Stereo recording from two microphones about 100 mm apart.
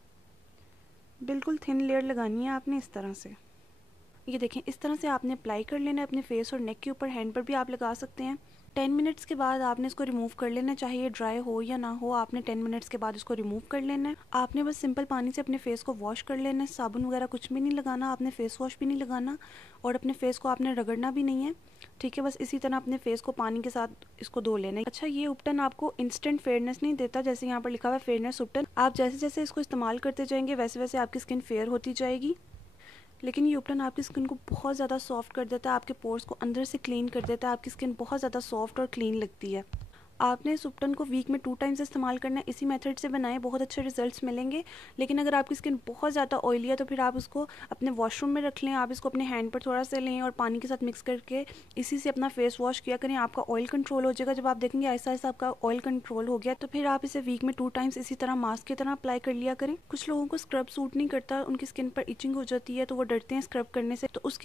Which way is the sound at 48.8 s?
15° left (ahead or behind).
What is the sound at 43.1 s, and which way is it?
A woman's voice, 10° left (ahead or behind).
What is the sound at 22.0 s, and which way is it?
Speech, centre (ahead or behind).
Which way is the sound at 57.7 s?
5° left (ahead or behind).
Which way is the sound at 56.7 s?
Centre (ahead or behind).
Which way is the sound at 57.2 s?
15° left (ahead or behind).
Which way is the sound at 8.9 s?
15° left (ahead or behind).